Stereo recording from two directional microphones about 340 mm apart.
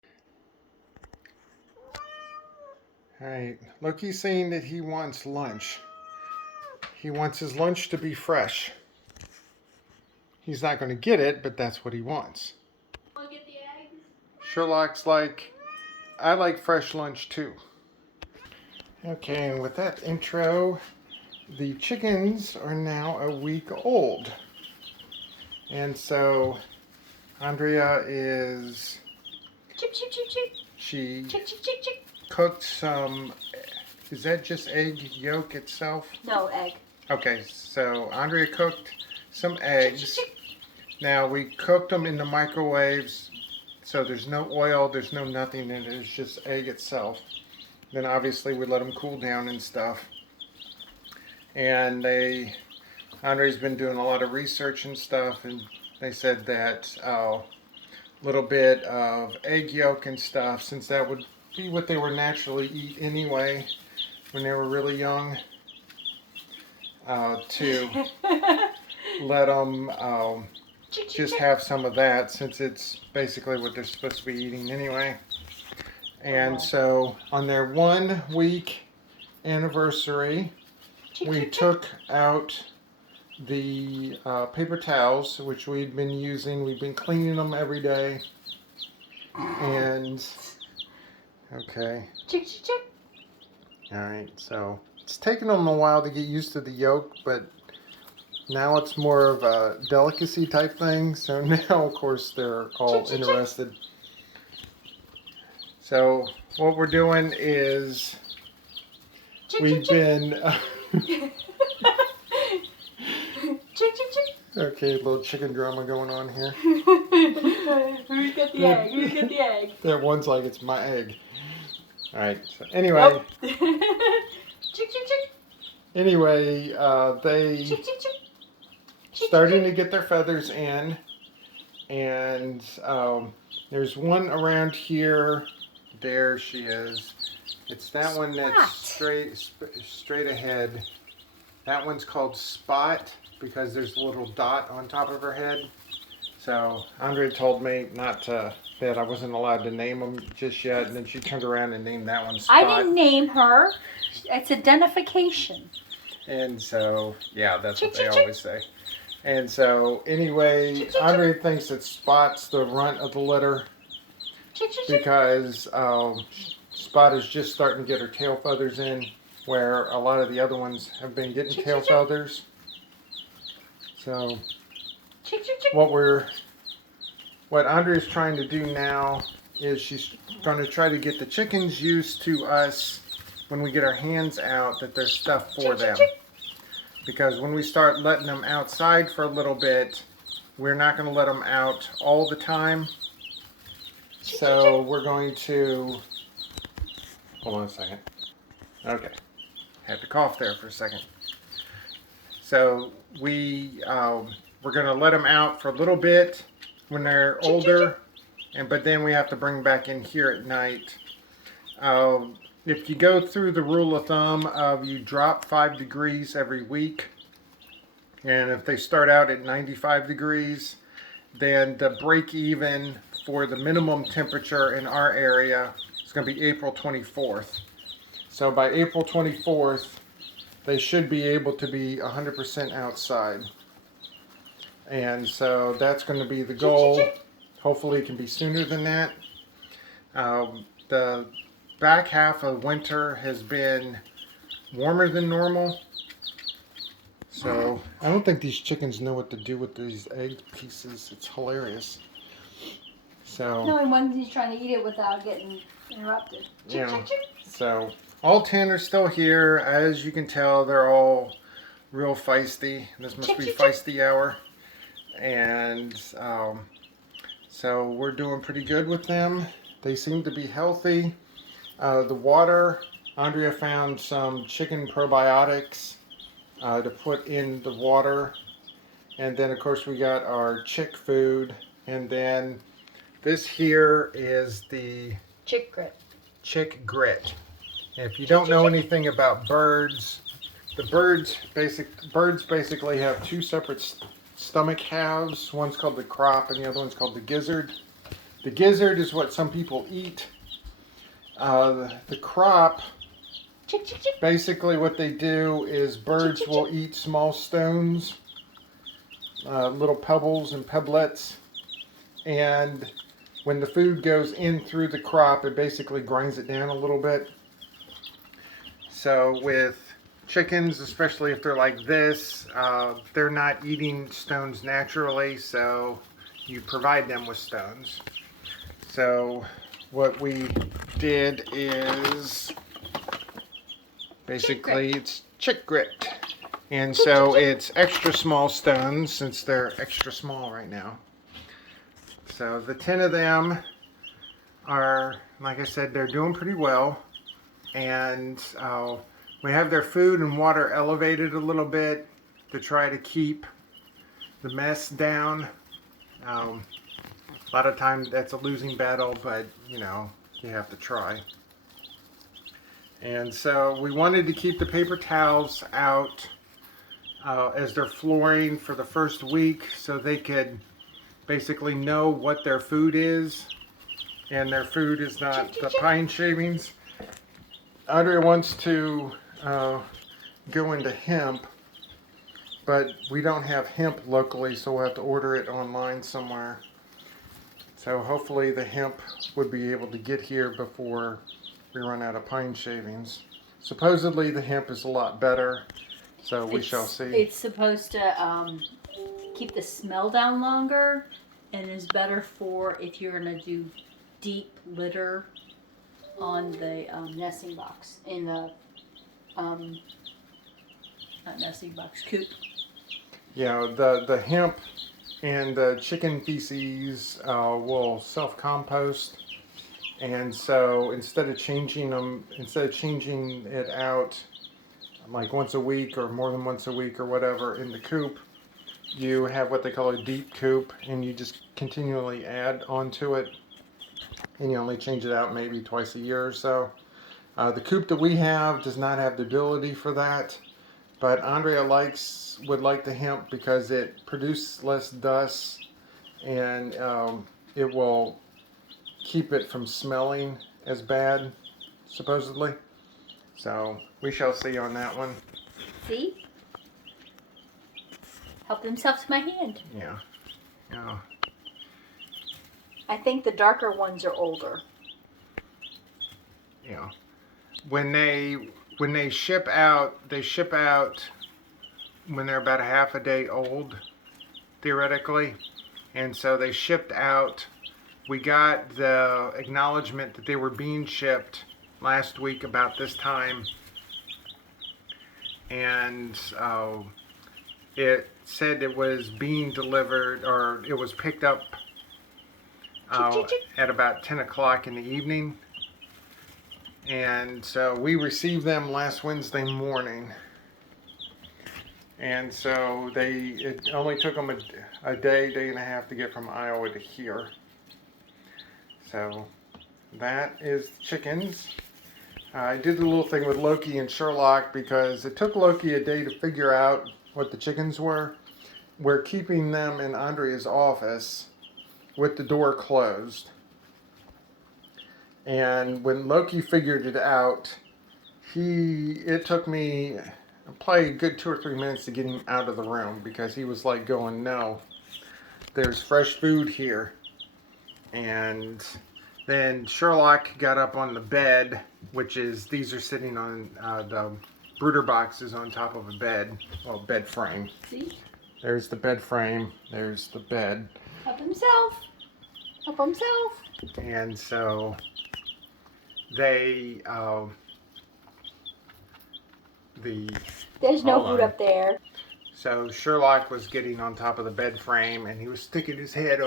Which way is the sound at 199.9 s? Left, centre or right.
Centre.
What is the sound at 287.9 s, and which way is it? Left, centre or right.
Speech, centre.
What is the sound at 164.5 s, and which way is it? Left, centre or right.
Speech, centre.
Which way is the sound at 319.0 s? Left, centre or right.
Centre.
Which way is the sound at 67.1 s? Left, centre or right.
Centre.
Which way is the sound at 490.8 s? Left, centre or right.
Centre.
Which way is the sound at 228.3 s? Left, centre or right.
Centre.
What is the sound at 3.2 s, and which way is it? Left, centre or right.
Speech, centre.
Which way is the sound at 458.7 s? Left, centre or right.
Centre.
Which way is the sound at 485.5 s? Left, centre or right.
Centre.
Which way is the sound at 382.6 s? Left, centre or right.
Centre.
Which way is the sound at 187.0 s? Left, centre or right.
Centre.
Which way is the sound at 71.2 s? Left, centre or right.
Centre.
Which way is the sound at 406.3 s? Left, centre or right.
Centre.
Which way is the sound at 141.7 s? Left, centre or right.
Centre.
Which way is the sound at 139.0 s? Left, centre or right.
Centre.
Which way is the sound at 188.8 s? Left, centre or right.
Centre.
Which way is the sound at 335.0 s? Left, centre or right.
Centre.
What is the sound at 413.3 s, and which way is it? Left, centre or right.
Speech, centre.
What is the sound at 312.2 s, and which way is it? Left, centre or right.
Speech, centre.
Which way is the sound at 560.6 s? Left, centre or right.
Centre.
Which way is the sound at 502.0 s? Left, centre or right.
Centre.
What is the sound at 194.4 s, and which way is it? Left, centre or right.
Speech, centre.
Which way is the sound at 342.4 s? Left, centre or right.
Centre.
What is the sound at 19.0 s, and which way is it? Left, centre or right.
Speech, centre.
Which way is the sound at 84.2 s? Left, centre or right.
Centre.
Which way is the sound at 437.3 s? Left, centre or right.
Centre.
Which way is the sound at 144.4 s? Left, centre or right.
Centre.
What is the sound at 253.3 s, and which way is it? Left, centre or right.
Speech, centre.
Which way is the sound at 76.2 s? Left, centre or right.
Centre.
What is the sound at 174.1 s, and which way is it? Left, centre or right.
Speech, centre.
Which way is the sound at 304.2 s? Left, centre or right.
Centre.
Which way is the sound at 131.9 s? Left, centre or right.
Centre.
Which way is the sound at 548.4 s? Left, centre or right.
Centre.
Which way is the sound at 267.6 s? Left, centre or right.
Centre.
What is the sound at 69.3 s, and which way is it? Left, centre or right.
Speech, centre.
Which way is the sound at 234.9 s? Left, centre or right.
Centre.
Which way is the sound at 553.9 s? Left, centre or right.
Centre.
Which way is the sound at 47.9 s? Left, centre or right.
Centre.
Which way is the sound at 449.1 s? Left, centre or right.
Centre.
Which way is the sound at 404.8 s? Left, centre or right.
Centre.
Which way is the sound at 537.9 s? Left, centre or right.
Centre.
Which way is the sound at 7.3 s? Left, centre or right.
Centre.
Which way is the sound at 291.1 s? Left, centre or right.
Centre.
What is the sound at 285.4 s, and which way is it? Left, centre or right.
Speech, centre.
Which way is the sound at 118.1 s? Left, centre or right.
Centre.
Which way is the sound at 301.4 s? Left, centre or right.
Centre.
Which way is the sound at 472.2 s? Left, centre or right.
Centre.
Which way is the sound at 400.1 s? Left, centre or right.
Centre.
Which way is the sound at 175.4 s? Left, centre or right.
Centre.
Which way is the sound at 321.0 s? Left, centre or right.
Centre.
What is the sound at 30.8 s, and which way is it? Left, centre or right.
Speech, centre.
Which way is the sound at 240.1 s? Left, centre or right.
Centre.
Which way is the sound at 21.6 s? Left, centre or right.
Centre.